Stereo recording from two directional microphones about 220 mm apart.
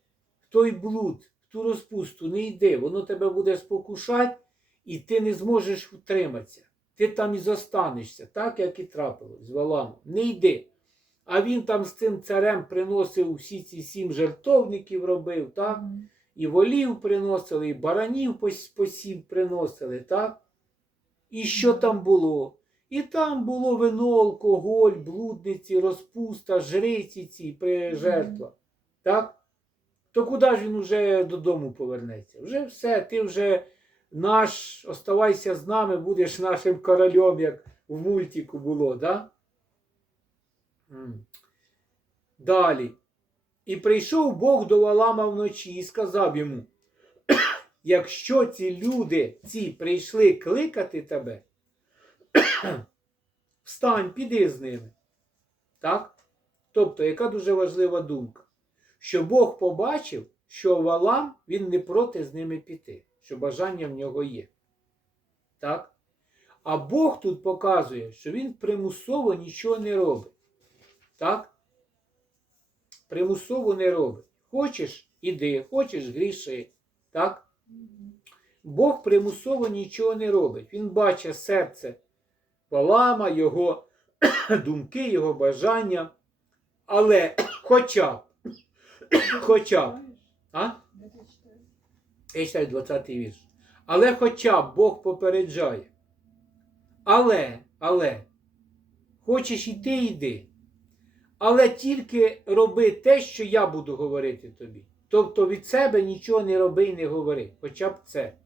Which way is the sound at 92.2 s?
5° left (ahead or behind).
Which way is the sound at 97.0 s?
5° left (ahead or behind).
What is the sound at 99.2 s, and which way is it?
Speech, 5° left (ahead or behind).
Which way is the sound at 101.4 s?
5° left (ahead or behind).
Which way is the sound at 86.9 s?
5° left (ahead or behind).